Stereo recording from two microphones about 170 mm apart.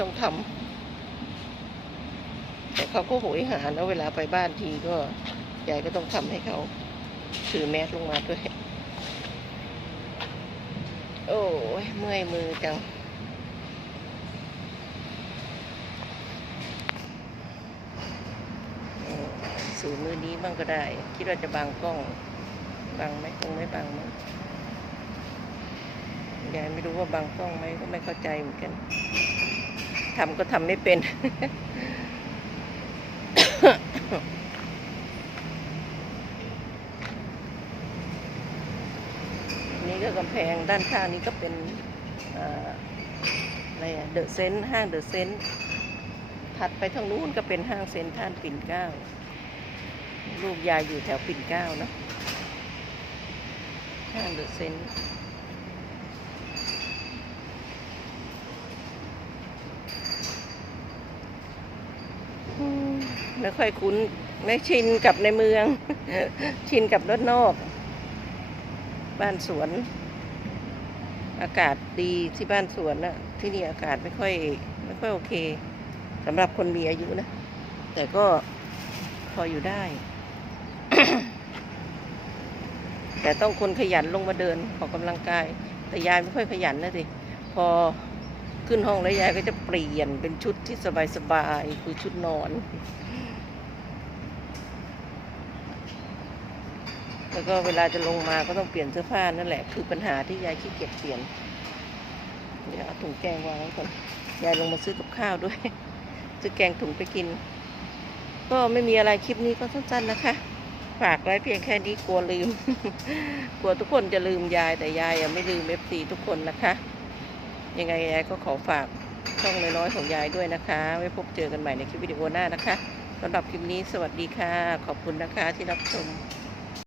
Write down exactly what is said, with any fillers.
ต้องทำแต่เขาก็โหยหาแล้วเวลาไปบ้านทีก็ยายก็ต้องทำให้เขาถือแมสลงมาด้วยโอ้ยเมื่อยมือจังสูมือนี้บ้างก็ได้คิดว่าจะบังกล้องบังไหมคงไม่บังมั้งยายไม่รู้ว่าบังกล้องไหมก็ไม่เข้าใจเหมือนกันทำก็ทำไม่เป็น นี่ก็กำแพงด้านข้างนี้ก็เป็นอะไรอะเดอะเซนต์ห้างเดอะเซนต์ถัดไปทางนู้นก็เป็นห้างเซ็นทรัลปิ่นเกล้าลูกยายอยู่แถวปิ่นเกล้าเนาะห้างเดอะเซนต์ไม่ค่อยคุ้นไม่ชินกับในเมืองชินกับรถนอกบ้านสวนอากาศดีที่บ้านสวนน่ะที่นี่อากาศไม่ค่อยไม่ค่อยโอเคสำหรับคนมีอายุนะแต่ก็พออยู่ได้ แต่ต้องคนขยันลงมาเดินออกกำลังกายแต่ยายไม่ค่อยขยันนะสิพอขึ้นห้องแล้วยายก็จะเปลี่ยนเป็นชุดที่สบายๆคือชุดนอนแล้วก็เวลาจะลงมาก็ต้องเปลี่ยนเสื้อผ้านั่นแหละคือปัญหาที่ยายขี้เกียจเปลี่ยนเดี๋ยวเอาถุงแกงวางไว้ก่อนยายลงมาซื้อกับข้าวด้วยซื้อแกงถุงไปกินก็ไม่มีอะไรคลิปนี้ก็สั้นๆนะคะฝากไว้เพียงแค่นี้กลัวลืม กลัวทุกคนจะลืมยายแต่ยายไม่ลืมเอฟซีทุกคนนะคะยังไงยายก็ขอฝากช่องน้อยๆของยายด้วยนะคะไว้พบเจอกันใหม่ในคลิปวิดีโอหน้านะคะสำหรับคลิปนี้สวัสดีค่ะขอบคุณนะคะที่รับชม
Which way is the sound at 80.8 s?
5° left (ahead or behind).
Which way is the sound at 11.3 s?
Centre (ahead or behind).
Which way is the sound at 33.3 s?
Centre (ahead or behind).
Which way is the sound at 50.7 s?
10° right (ahead or behind).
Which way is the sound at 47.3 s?
10° right (ahead or behind).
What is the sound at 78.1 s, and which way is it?
Speech, 15° left (ahead or behind).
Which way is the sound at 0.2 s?
5° right (ahead or behind).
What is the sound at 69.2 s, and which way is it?
Speech, centre (ahead or behind).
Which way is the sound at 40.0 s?
10° right (ahead or behind).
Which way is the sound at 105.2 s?
Centre (ahead or behind).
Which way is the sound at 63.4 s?
5° left (ahead or behind).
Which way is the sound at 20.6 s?
5° right (ahead or behind).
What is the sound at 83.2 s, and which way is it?
Speech, 5° left (ahead or behind).